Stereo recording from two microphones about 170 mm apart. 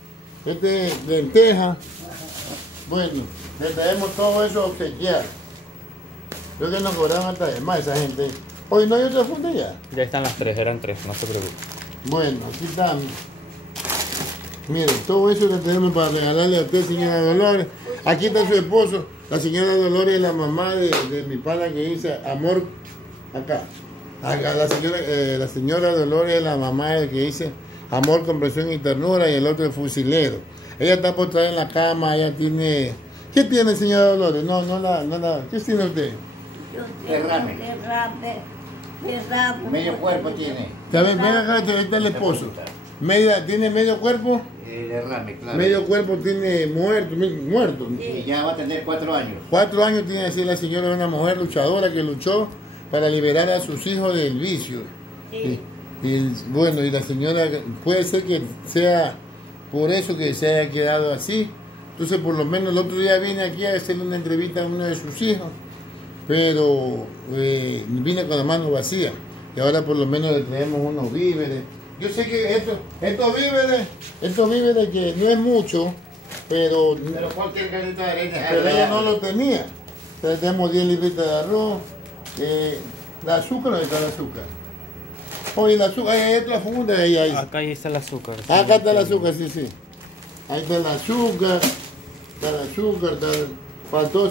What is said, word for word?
Este es lenteja. Bueno, le traemos todo eso a obsequiar. Creo que nos cobraron hasta de más esa gente. Hoy no hay otra funda ya. Ya están las tres, eran tres, no se preocupe. Bueno, aquí están. Miren, todo eso lo tenemos para regalarle a usted, señora Dolores. Aquí está su esposo. La señora Dolores es la mamá de, de mi pana que dice amor. Acá. Acá la, señora, eh, la señora Dolores es la mamá que dice amor, comprensión y ternura, y el otro es fusilero. Ella está postrada en la cama, ella tiene... ¿Qué tiene, señora Dolores? No, no la... No la... ¿Qué tiene usted? Yo tengo derrame. Derrame. Derrame. Medio cuerpo tiene. ¿Sabes? Ven acá, ahí está el esposo. Media, ¿tiene medio cuerpo? Eh, derrame, claro. Medio cuerpo tiene muerto, muerto. Sí, ya va a tener cuatro años. Cuatro años tiene que decir la señora, una mujer luchadora que luchó para liberar a sus hijos del vicio. Sí. Y, y bueno, y la señora, puede ser que sea por eso que se haya quedado así. Entonces, por lo menos el otro día vine aquí a hacerle una entrevista a uno de sus hijos, pero eh, vine con la mano vacía. Y ahora por lo menos le traemos unos víveres. Yo sé que estos, estos víveres, estos víveres que no es mucho, pero, pero cualquier granito de arena, pero ella no lo tenía. Entonces tenemos diez libritas de arroz. Eh, ¿La azúcar o está el azúcar? Oye, el azúcar, hay otra funda ahí, ahí. Acá ahí está el azúcar. Sí, acá está el azúcar, sí, sí. Ahí está el azúcar, está el azúcar, está el... faltó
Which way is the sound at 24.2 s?
15° left (ahead or behind).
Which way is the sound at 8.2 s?
20° left (ahead or behind).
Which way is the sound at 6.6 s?
10° left (ahead or behind).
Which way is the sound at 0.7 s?
65° left (ahead or behind).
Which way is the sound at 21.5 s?
Centre (ahead or behind).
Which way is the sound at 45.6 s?
20° left (ahead or behind).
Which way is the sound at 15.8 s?
35° left (ahead or behind).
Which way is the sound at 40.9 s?
30° left (ahead or behind).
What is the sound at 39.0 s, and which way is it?
Speech, 20° right (ahead or behind).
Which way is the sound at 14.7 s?
20° left (ahead or behind).